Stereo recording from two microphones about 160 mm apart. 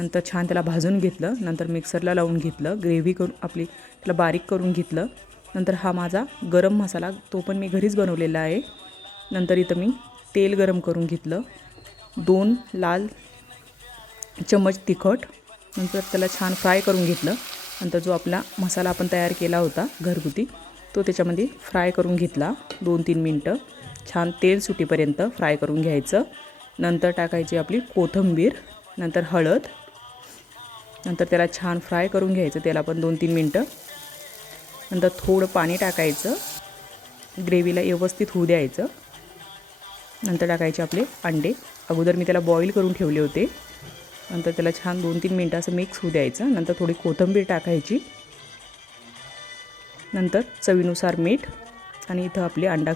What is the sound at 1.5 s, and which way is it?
Frying, 5° left (ahead or behind).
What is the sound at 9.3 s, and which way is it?
Frying, 5° left (ahead or behind).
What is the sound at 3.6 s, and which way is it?
Speech, 5° left (ahead or behind).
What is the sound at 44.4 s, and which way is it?
Speech, 5° left (ahead or behind).